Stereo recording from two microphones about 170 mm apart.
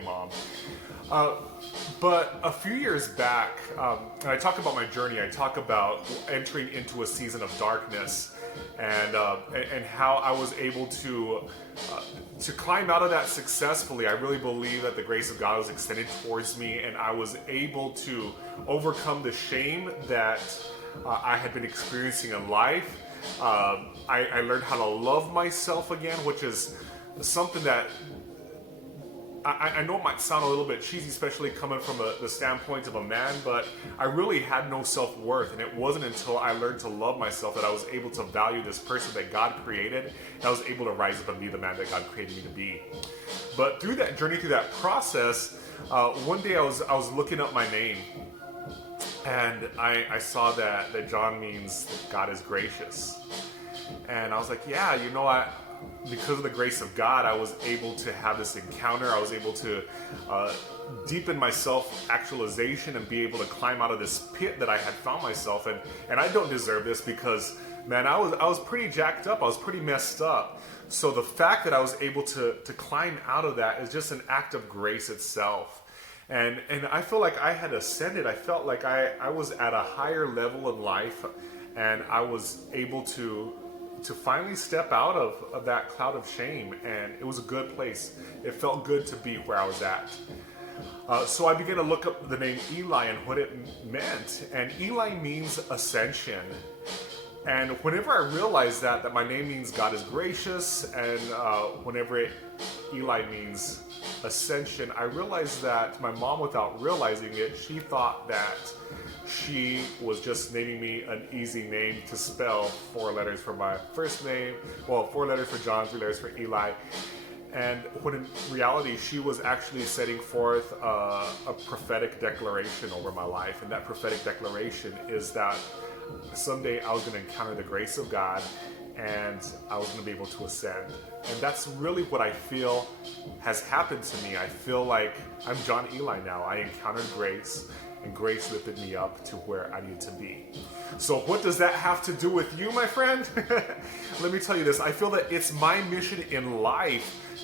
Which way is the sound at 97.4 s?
15° right (ahead or behind).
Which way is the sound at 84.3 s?
15° right (ahead or behind).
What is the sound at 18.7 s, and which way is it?
Speech, 15° right (ahead or behind).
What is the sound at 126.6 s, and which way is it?
Speech, 15° right (ahead or behind).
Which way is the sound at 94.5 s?
15° right (ahead or behind).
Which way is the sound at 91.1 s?
15° right (ahead or behind).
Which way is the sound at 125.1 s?
15° right (ahead or behind).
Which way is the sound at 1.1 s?
15° right (ahead or behind).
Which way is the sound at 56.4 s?
15° right (ahead or behind).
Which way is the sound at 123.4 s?
15° right (ahead or behind).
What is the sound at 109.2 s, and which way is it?
Speech, 15° right (ahead or behind).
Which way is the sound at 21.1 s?
15° right (ahead or behind).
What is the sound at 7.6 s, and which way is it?
Speech, 15° right (ahead or behind).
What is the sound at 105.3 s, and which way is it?
Speech, 15° right (ahead or behind).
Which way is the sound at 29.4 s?
15° right (ahead or behind).